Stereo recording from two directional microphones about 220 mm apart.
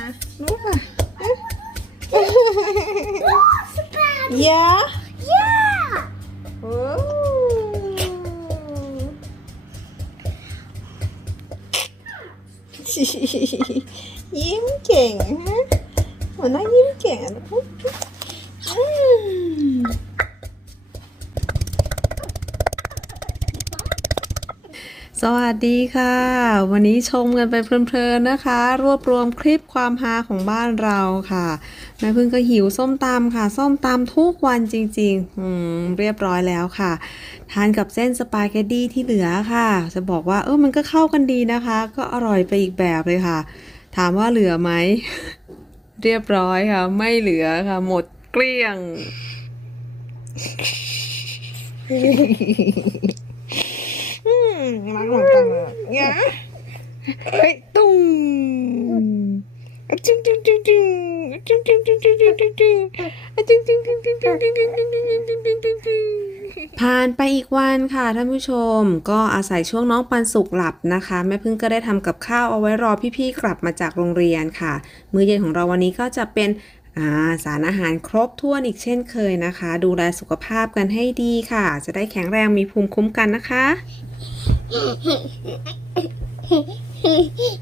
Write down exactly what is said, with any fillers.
Yeah? Yeah! Oh.ยิ้มเก่งฮะหัวหน้ายิ้มเก่งอ่ะลูกสวัสดีค่ะวันนี้ชมกันไปเพลินๆนะคะรวบรวมคลิปความฮาของบ้านเราค่ะแม่พึ่งก็หิวส้มตำค่ะส้มตำทุกวันจริงๆอืมเรียบร้อยแล้วค่ะทานกับเส้นสปาเกตตี้ที่เหลือค่ะจะบอกว่าเออมันก็เข้ากันดีนะคะก็อร่อยไปอีกแบบเลยค่ะถามว่าเหลือไหม เรียบร้อยค่ะไม่เหลือค่ะหมดเกลี้ยง มาของตังเลยเนี่ยเฮ้ยตุ้งจุ๊งจุ๊งจุ๊งจุ๊งจุ๊งจุ๊งจุ๊งจุ๊งจุ๊งจุ๊งจุ๊งจุ๊งจุ๊งจุ๊งจุ๊งจุ๊งจุ๊งจุ๊งจุ๊งจุ๊งผ่านไปอีกวันค่ะท่านผู้ชมก็อาศัยช่วงน้องปันสุกหลับนะคะแม่พึ่งก็ได้ทำกับข้าวเอาไว้รอพี่ๆกลับมาจากโรงเรียนค่ะมื้อเย็นของเราวันนี้ก็จะเป็นอ่าสารอาหารครบถ้วนอีกเช่นเคยนะคะดูแลสุขภาพกันให้ดีค่ะจะได้แข็งแรงมีภูมิคุ้มกันนะคะ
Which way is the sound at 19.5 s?
10° left (ahead or behind).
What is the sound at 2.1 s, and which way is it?
Baby laughter, 25° left (ahead or behind).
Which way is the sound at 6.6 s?
15° left (ahead or behind).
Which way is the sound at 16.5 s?
15° left (ahead or behind).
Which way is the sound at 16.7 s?
25° left (ahead or behind).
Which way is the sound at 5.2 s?
10° right (ahead or behind).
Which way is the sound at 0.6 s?
20° left (ahead or behind).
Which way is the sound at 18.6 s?
25° left (ahead or behind).